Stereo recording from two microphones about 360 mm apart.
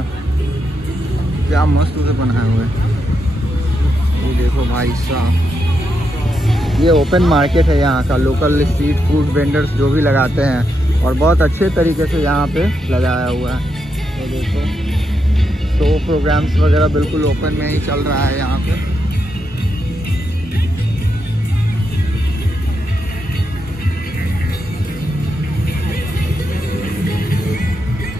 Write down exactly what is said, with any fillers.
क्या मस्त उसे बनाए हुए। ये देखो भाई साहब, ये ओपन मार्केट है यहाँ का। लोकल स्ट्रीट फूड वेंडर्स जो भी लगाते हैं और बहुत अच्छे तरीके से यहाँ पे लगाया हुआ है। तो देखो शो प्रोग्राम्स वगैरह बिल्कुल ओपन में ही चल रहा है यहाँ पे।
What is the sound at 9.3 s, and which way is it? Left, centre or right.
Speech, centre.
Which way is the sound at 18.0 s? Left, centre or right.
Right.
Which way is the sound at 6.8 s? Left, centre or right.
Centre.